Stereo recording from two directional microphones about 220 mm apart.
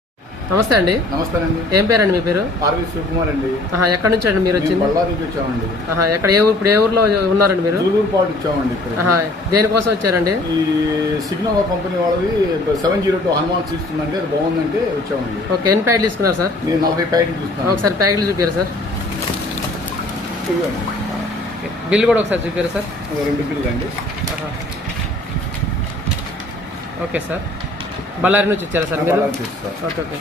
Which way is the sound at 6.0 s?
90° right.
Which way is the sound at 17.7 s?
90° right.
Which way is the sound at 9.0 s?
90° right.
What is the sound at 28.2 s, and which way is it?
A man's voice, 5° right (ahead or behind).